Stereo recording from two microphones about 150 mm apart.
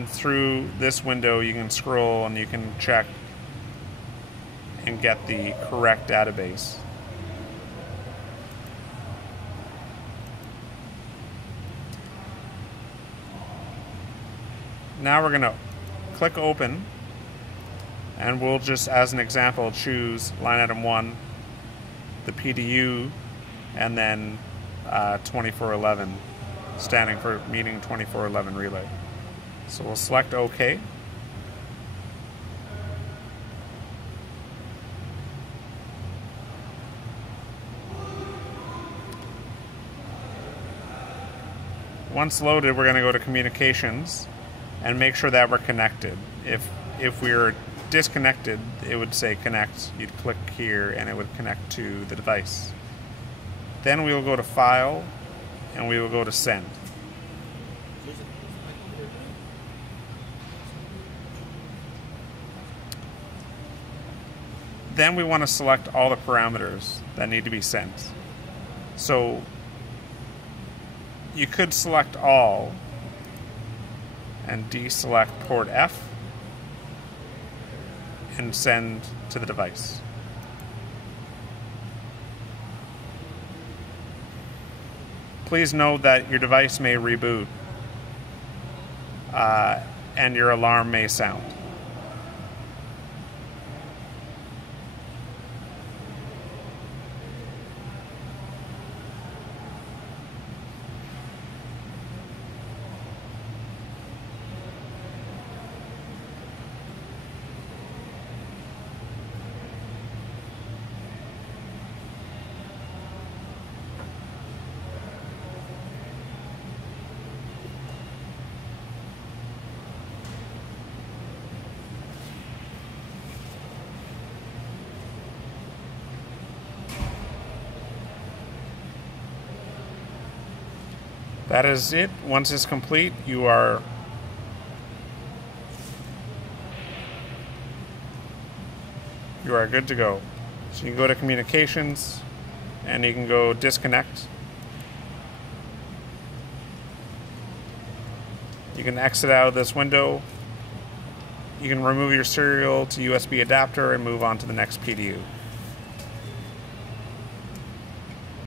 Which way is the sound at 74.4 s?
20° left (ahead or behind).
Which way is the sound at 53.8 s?
20° left (ahead or behind).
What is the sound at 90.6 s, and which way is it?
Speech, 20° left (ahead or behind).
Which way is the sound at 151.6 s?
25° left (ahead or behind).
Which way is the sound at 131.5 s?
20° left (ahead or behind).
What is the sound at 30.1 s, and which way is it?
Speech, 20° left (ahead or behind).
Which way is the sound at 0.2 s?
20° left (ahead or behind).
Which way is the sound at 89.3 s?
20° left (ahead or behind).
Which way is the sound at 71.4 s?
25° left (ahead or behind).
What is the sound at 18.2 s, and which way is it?
Speech, 20° left (ahead or behind).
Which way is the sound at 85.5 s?
20° left (ahead or behind).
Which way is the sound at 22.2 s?
20° left (ahead or behind).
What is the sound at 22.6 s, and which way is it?
Speech, 20° left (ahead or behind).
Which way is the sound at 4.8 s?
20° left (ahead or behind).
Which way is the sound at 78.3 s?
20° left (ahead or behind).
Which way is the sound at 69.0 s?
20° left (ahead or behind).